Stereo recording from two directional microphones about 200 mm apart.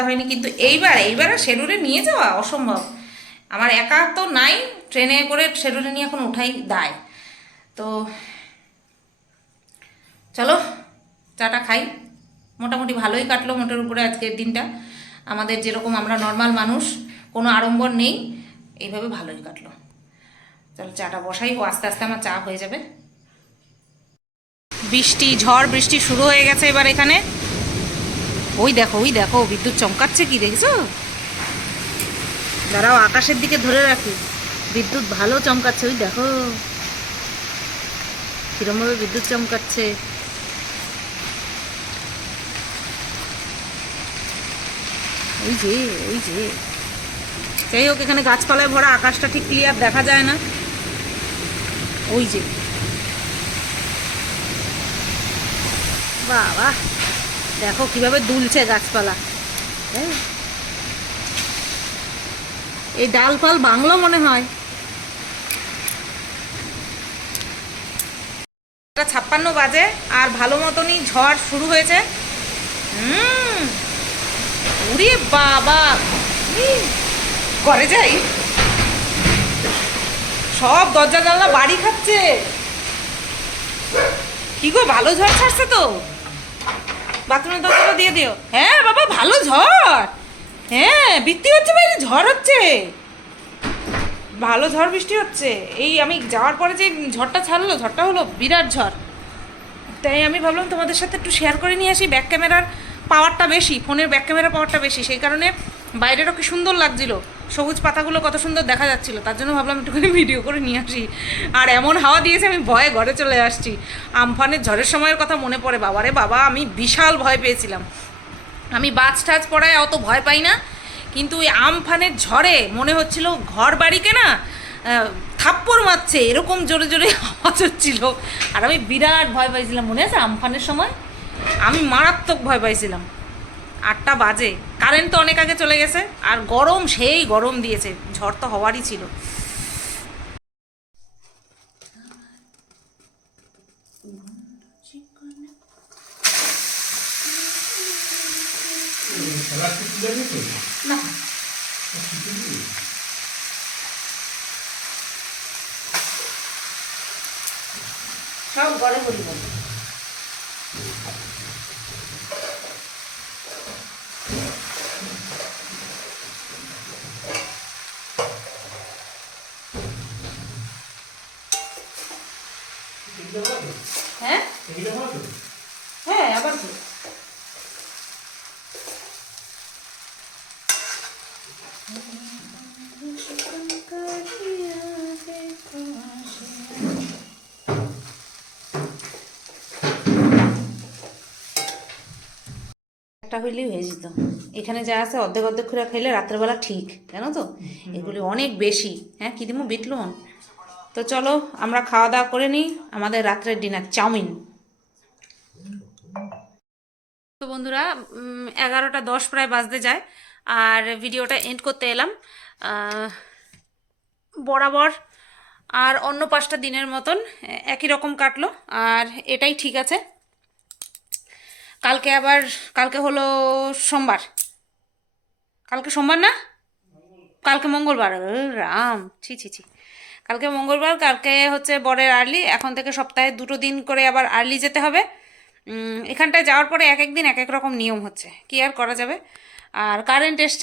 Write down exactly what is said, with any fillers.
হয়নি, কিন্তু এইবার এইবারে শেরুরে নিয়ে যাওয়া অসম্ভব। আমার একা তো নাই, ট্রেনে করে শেরুরে নিয়ে এখন উঠাই দায়। তো চলো চাটা খাই। মোটামুটি ভালোই কাটলো মোটের উপরে আজকের দিনটা। আমাদের যেরকম আমরা নর্মাল মানুষ, কোনো আড়ম্বর নেই, এইভাবে ভালোই কাটলো। চলো চাটা বসাই, ও আস্তে আস্তে আমার চা হয়ে যাবে। বৃষ্টি, ঝড় বৃষ্টি শুরু হয়ে গেছে এবার এখানে। ওই দেখো ওই দেখো বিদ্যুৎ চমকাচ্ছে, কি দেখছো? দাঁড়াও আকাশের দিকে ধরে রাখি, বিদ্যুৎ ভালো চমকাচ্ছে। ওই দেখো কিরমভাবে বিদ্যুৎ চমকাচ্ছে। ওই যে ওই যে যাই হোক, এখানে গাছপালায় ভরা, আকাশটা ঠিক ক্লিয়ার দেখা যায় না। ওই যে বাবা দেখো কিভাবে দুলছে গাছপালা। হ্যাঁ এই ডাল ফাল বাংলো মনে হয়। ছাপ্পান্ন বাজে আর ভালো মতনই ঝড় শুরু হয়েছে। হুম ওরে বাবা, ঘরে যাই, সব দরজা জানলা বাড়ি খাচ্ছে। কি গো ভালো ঝড় ছাড়ছে তো, বাথরুমের দরজাটা দিয়ে দিও। হ্যাঁ বাবা ভালো ঝড়, হ্যাঁ বৃষ্টি হচ্ছে, বাইরে ঝড় হচ্ছে, ভালো ঝড় বৃষ্টি হচ্ছে। এই আমি যাওয়ার পরে যে ঝড়টা ছাড়লো, ঝড়টা হলো বিরাট ঝড়। তাই আমি ভাবলাম তোমাদের সাথে একটু শেয়ার করে নিয়ে আসি। ব্যাক ক্যামেরার পাওয়ারটা বেশি, ফোনের ব্যাক ক্যামেরার পাওয়ারটা বেশি, সেই কারণে বাইরেরও কি সুন্দর লাগছিল, সবুজ পাতাগুলো কত সুন্দর দেখা যাচ্ছিলো, তার জন্য ভাবলাম একটুখানি ভিডিও করে নিয়ে আসি। আর এমন হাওয়া দিয়েছে আমি ভয়ে ঘরে চলে আসছি। আমফানের ঝড়ের সময়ের কথা মনে পড়ে, বাবারে বাবা আমি বিশাল ভয় পেয়েছিলাম। আমি বাজ টাজ পড়ায় অত ভয় পাই না, কিন্তু ওই আমফানের ঝড়ে মনে হচ্ছিল ঘর বাড়িকে না থাপ্পড় মারছে, এরকম জোরে জোরে আওয়াজ হচ্ছিল। আর আমি বিরাট ভয় পাইছিলাম, মনে আছে আমফানের সময় আমি মারাত্মক ভয় পাইছিলাম। আটটা বাজে, কারেন্ট তো অনেক আগে চলে গেছে, আর গরম সেই গরম দিয়েছে, ঝড় তো হওয়ারই ছিল। না সব ঘরে বলি বলি হ্যাঁ হ্যাঁ আবার কি একটা হইলেই হয়ে যেত। এখানে যা আছে অর্ধেক অর্ধেক করে খাইলে রাত্রেবেলা ঠিক, জানো তো এগুলি অনেক বেশি। হ্যাঁ কি দিমু বিট লবণ। তো চলো আমরা খাওয়া দাওয়া করে নিই, আমাদের রাত্রের ডিনার চাউমিন। তো বন্ধুরা এগারোটা দশ প্রায় বাজতে যায়, আর ভিডিওটা এন্ড করতে এলাম। বরাবর আর অন্য পাঁচটা দিনের মতন একই রকম কাটলো, আর এটাই ঠিক আছে। কালকে আবার কালকে হলো সোমবার, কালকে সোমবার না কালকে মঙ্গলবার, রাম ছি ছি ছি কালকে মঙ্গলবার, কালকে হচ্ছে বরের আর্লি। এখন থেকে সপ্তাহে দুটো দিন করে আবার আর্লি যেতে হবে। এখানটায় যাওয়ার পরে এক এক দিন এক এক রকম নিয়ম হচ্ছে, কি আর করা যাবে। আর কারেন্ট এসছে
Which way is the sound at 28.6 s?
Centre (ahead or behind).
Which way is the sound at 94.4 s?
5° left (ahead or behind).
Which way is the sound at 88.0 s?
Centre (ahead or behind).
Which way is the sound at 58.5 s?
15° right (ahead or behind).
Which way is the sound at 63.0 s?
25° right (ahead or behind).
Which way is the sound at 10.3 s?
Centre (ahead or behind).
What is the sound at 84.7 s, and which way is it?
Speech, centre (ahead or behind).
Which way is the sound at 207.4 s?
5° right (ahead or behind).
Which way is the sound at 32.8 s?
10° right (ahead or behind).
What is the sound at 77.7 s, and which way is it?
Speech, centre (ahead or behind).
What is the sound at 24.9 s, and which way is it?
Speech, centre (ahead or behind).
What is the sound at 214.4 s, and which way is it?
Speech, 15° left (ahead or behind).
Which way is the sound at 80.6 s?
Centre (ahead or behind).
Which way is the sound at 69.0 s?
Centre (ahead or behind).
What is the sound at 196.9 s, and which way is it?
Speech, 5° right (ahead or behind).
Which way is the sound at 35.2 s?
5° right (ahead or behind).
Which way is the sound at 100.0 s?
Centre (ahead or behind).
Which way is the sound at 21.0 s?
Centre (ahead or behind).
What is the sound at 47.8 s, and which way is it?
Speech, 10° right (ahead or behind).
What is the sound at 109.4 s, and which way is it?
A man's voice, centre (ahead or behind).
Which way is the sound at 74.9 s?
Centre (ahead or behind).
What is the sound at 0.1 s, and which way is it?
A woman's voice, centre (ahead or behind).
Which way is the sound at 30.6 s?
20° right (ahead or behind).